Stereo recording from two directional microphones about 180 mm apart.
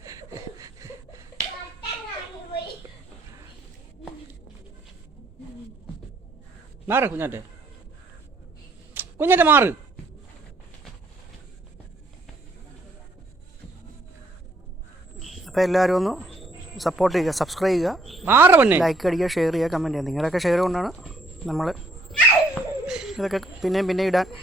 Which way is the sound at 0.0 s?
20° right (ahead or behind).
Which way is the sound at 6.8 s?
10° right (ahead or behind).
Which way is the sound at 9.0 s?
10° right (ahead or behind).